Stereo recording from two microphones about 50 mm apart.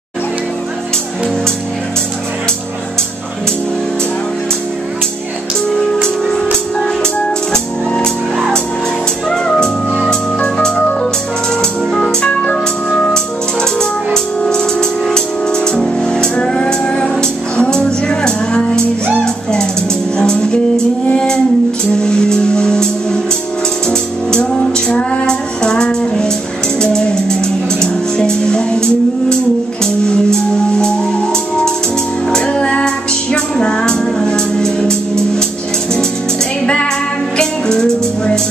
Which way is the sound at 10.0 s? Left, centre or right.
Centre.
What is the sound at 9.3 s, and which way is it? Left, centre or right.
Music, centre.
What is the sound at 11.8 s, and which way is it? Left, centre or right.
Music, centre.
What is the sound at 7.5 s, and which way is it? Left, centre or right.
Music, centre.